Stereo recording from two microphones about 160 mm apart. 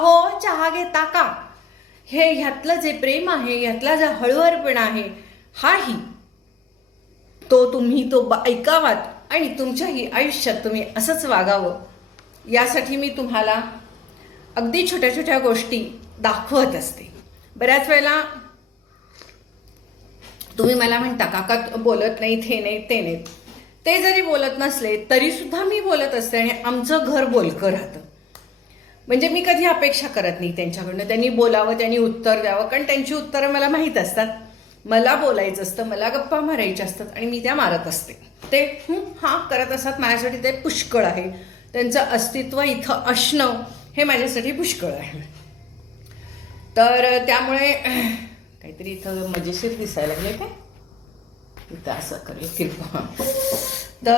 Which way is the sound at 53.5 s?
20° right (ahead or behind).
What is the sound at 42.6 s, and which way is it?
Speech, 15° right (ahead or behind).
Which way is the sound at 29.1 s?
20° right (ahead or behind).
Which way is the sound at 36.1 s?
20° right (ahead or behind).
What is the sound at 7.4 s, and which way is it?
A woman's voice, 20° right (ahead or behind).